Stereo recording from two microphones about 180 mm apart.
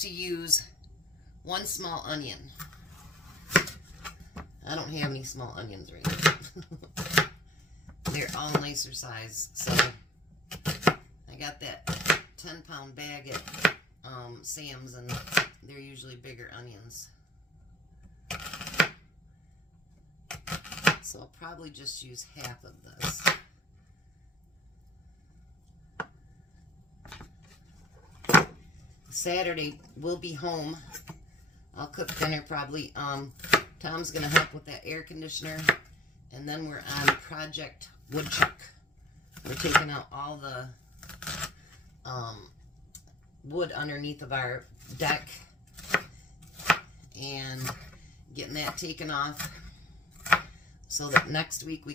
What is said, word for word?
to use one small onion. I don't have any small onions right now. They're all nicer size. So I got that ten pound bag at um, Sam's, and they're usually bigger onions. So I'll probably just use half of this. Saturday we'll be home. I'll cook dinner probably. Um, Tom's going to help with that air conditioner. And then we're on Project Woodchuck. We're taking out all the um, wood underneath of our deck and getting that taken off so that next week we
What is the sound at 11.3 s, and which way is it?
Speech, 50° left (ahead or behind).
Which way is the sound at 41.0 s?
5° left (ahead or behind).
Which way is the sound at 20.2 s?
5° left (ahead or behind).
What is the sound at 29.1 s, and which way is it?
Speech, 45° left (ahead or behind).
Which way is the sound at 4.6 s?
45° left (ahead or behind).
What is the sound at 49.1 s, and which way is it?
Speech, 50° left (ahead or behind).